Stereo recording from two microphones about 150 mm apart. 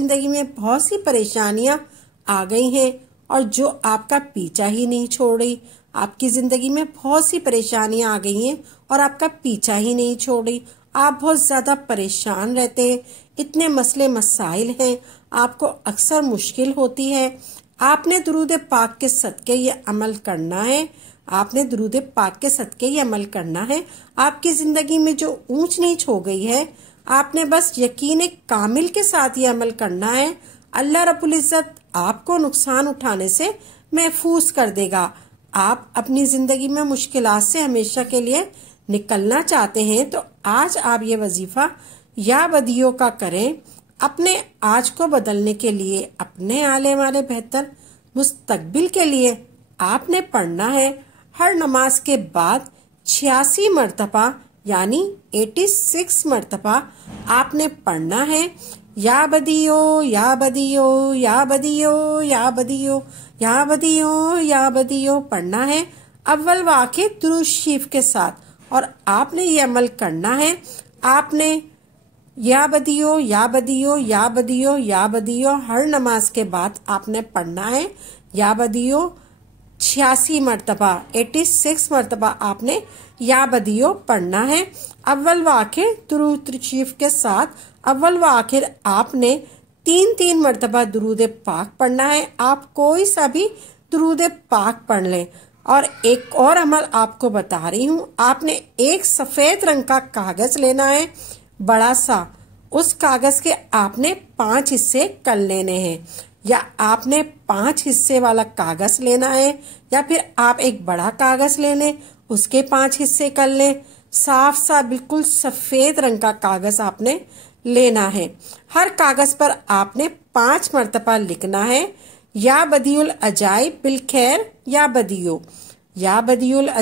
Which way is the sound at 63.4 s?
35° right (ahead or behind).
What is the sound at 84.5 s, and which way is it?
A woman's voice, 40° right (ahead or behind).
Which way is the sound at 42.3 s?
40° right (ahead or behind).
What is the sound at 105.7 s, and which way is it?
A woman's voice, 40° right (ahead or behind).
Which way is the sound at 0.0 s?
35° right (ahead or behind).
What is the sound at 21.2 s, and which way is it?
A woman's voice, 40° right (ahead or behind).